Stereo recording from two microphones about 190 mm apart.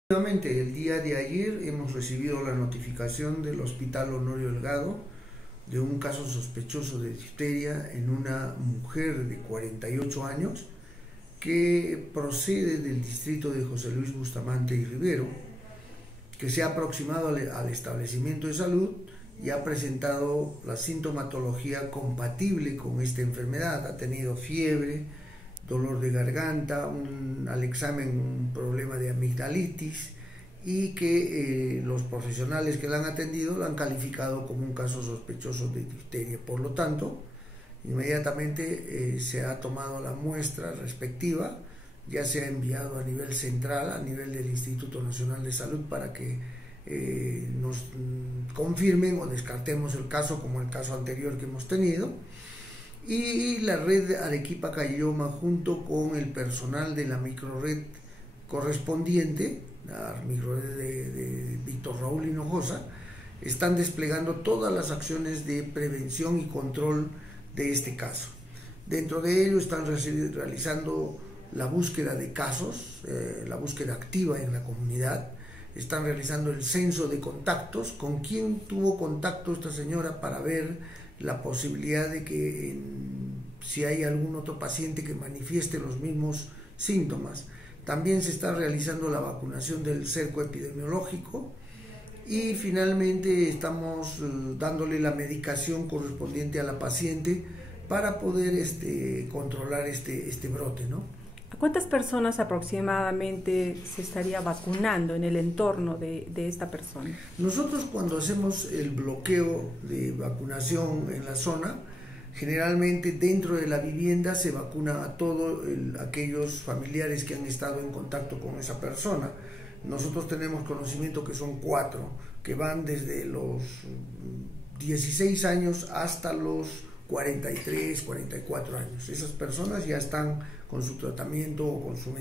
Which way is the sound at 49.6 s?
5° right (ahead or behind).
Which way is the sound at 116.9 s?
5° right (ahead or behind).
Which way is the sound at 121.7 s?
15° right (ahead or behind).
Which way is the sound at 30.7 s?
5° right (ahead or behind).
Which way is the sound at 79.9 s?
5° right (ahead or behind).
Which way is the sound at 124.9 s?
5° right (ahead or behind).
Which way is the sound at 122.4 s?
Centre (ahead or behind).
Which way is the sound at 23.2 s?
Centre (ahead or behind).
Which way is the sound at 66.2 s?
5° right (ahead or behind).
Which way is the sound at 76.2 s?
5° right (ahead or behind).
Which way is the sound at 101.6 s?
Centre (ahead or behind).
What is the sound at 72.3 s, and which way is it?
Speech, 5° right (ahead or behind).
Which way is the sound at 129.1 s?
Centre (ahead or behind).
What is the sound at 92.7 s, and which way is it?
Speech, 5° right (ahead or behind).